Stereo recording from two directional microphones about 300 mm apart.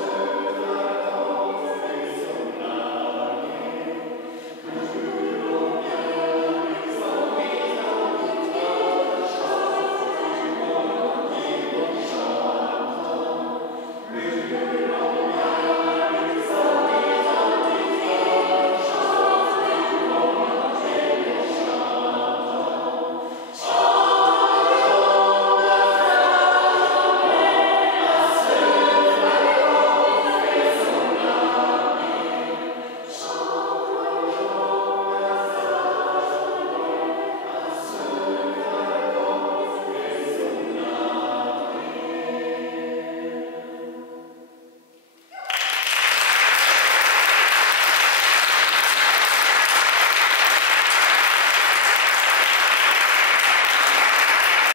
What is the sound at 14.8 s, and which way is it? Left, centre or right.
Choir, centre.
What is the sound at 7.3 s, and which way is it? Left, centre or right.
Choir, centre.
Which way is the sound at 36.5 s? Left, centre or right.
Centre.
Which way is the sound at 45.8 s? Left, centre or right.
Centre.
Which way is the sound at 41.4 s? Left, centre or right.
Right.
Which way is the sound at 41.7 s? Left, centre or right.
Centre.